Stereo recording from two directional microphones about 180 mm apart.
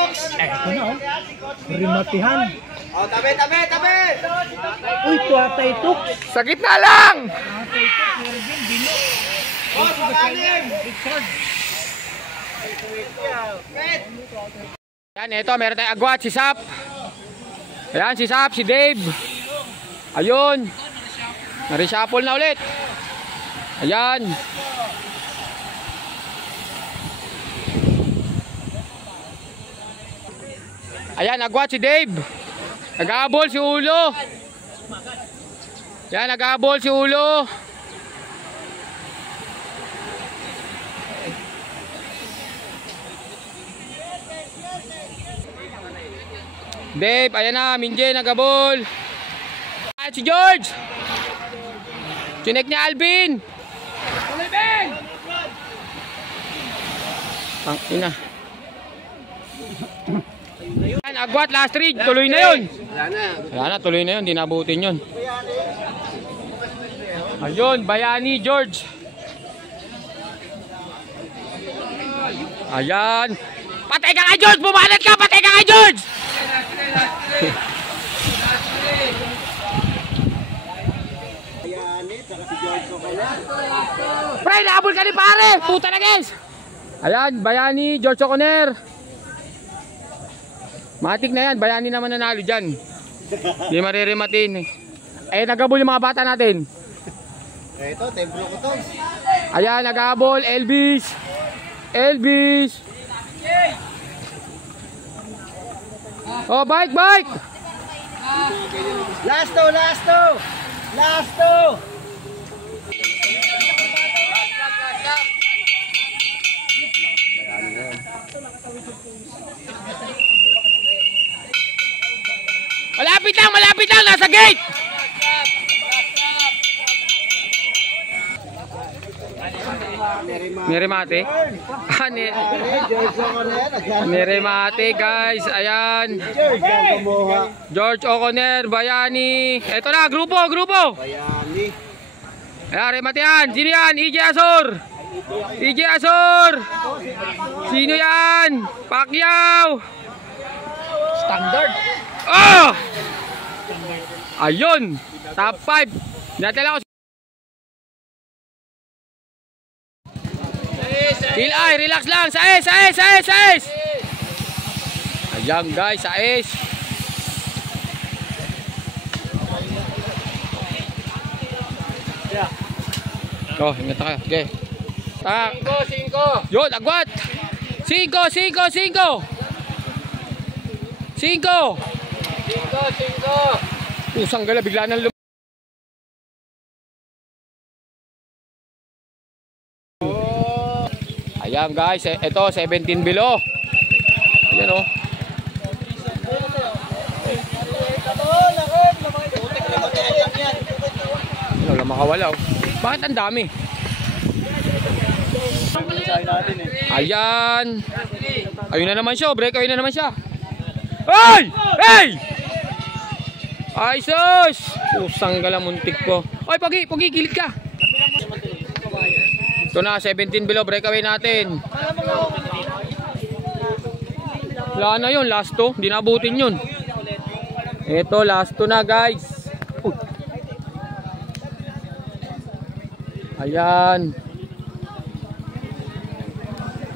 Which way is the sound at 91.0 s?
15° right (ahead or behind).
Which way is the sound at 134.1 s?
5° right (ahead or behind).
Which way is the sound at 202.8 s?
15° left (ahead or behind).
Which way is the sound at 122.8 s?
5° right (ahead or behind).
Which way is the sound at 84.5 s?
15° right (ahead or behind).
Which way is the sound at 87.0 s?
20° right (ahead or behind).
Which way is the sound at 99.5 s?
15° right (ahead or behind).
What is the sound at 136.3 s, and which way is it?
Speech, 35° right (ahead or behind).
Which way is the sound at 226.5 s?
55° left (ahead or behind).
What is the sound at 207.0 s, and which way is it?
Speech, 5° right (ahead or behind).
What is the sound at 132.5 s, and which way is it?
Speech, 30° right (ahead or behind).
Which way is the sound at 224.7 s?
25° left (ahead or behind).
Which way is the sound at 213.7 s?
15° left (ahead or behind).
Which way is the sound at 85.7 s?
35° right (ahead or behind).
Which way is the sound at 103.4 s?
65° right (ahead or behind).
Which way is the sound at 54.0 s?
10° left (ahead or behind).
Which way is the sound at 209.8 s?
20° left (ahead or behind).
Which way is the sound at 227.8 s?
10° right (ahead or behind).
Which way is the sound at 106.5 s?
15° right (ahead or behind).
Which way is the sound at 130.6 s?
10° right (ahead or behind).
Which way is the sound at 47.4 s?
5° right (ahead or behind).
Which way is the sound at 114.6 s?
20° left (ahead or behind).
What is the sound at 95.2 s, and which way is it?
Speech, 10° right (ahead or behind).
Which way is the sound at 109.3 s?
70° right (ahead or behind).